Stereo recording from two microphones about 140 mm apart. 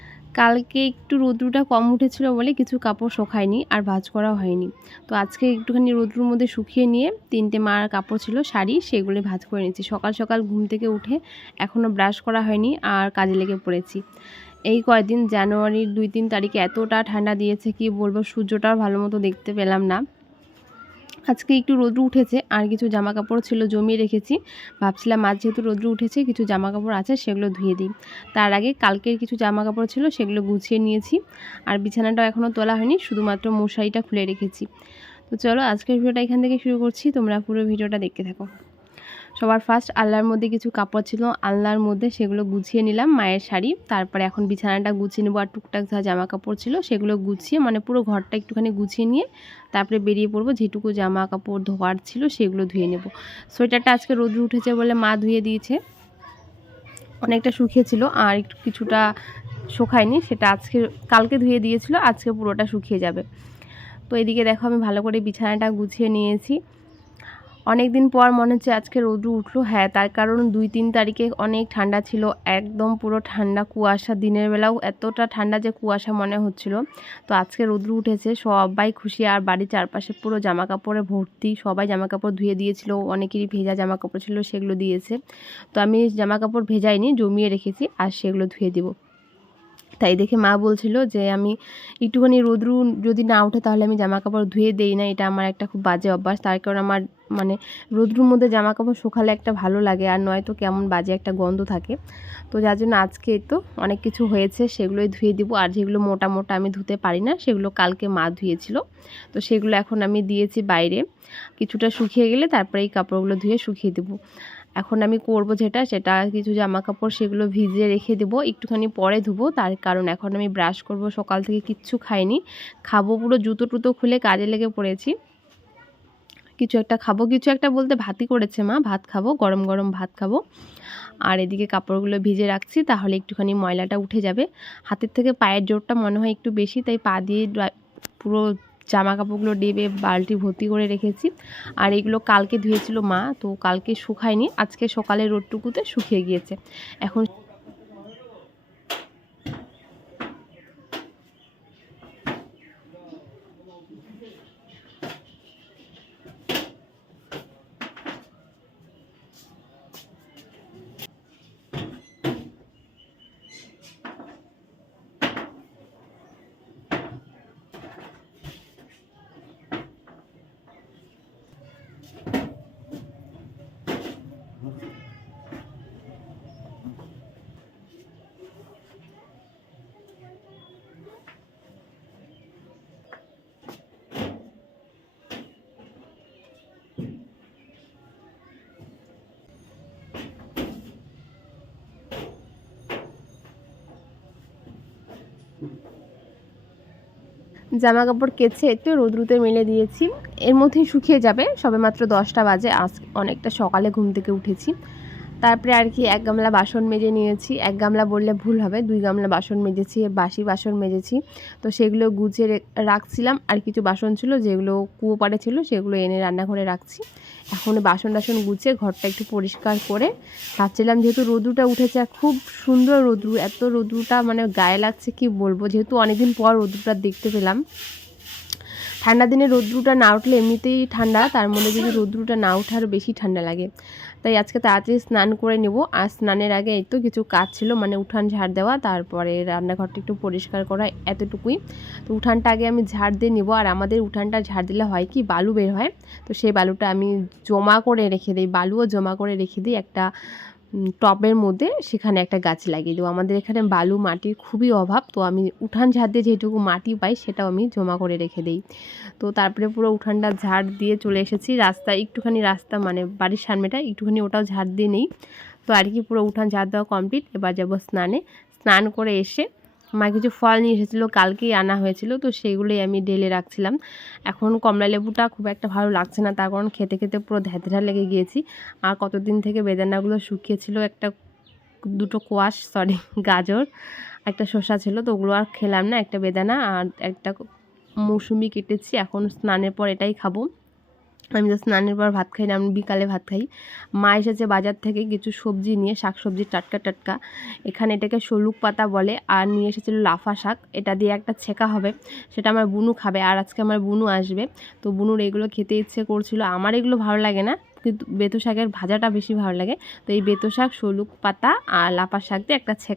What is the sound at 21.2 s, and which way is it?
A woman's voice, centre (ahead or behind).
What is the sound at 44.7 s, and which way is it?
Speech, 5° left (ahead or behind).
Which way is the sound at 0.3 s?
5° left (ahead or behind).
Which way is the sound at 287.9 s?
Centre (ahead or behind).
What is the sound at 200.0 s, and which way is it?
A woman's voice, 25° left (ahead or behind).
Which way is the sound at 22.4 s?
5° left (ahead or behind).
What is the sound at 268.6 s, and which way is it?
Speech, 10° left (ahead or behind).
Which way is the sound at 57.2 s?
Centre (ahead or behind).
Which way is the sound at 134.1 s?
5° left (ahead or behind).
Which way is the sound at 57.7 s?
20° left (ahead or behind).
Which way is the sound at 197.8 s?
15° left (ahead or behind).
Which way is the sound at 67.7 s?
10° left (ahead or behind).